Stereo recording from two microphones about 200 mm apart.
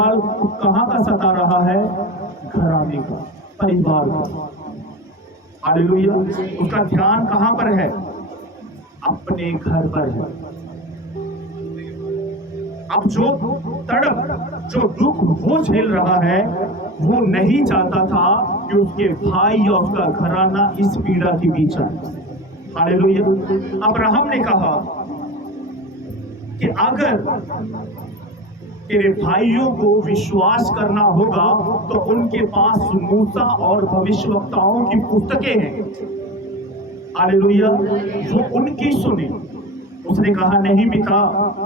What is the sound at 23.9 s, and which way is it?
Speech, centre (ahead or behind).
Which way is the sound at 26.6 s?
Centre (ahead or behind).